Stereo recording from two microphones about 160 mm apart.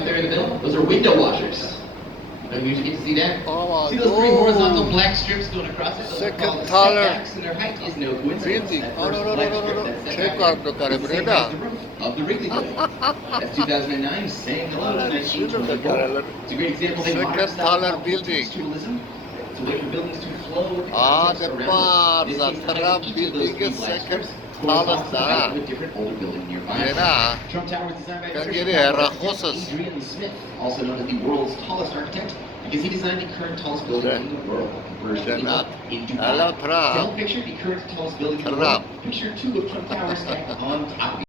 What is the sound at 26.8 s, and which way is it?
Speech, 5° left (ahead or behind).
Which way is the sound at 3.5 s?
15° left (ahead or behind).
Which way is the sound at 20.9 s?
20° left (ahead or behind).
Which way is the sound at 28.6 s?
Centre (ahead or behind).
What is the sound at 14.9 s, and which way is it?
Speech, 15° left (ahead or behind).